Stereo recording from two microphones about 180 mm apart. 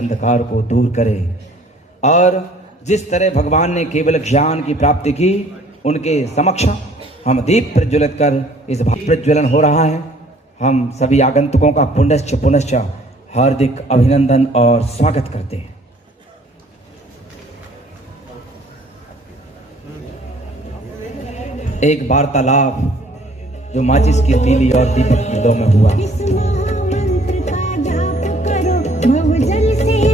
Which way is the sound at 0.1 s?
40° left (ahead or behind).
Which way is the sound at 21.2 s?
40° left (ahead or behind).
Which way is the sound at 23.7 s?
40° left (ahead or behind).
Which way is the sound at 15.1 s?
35° left (ahead or behind).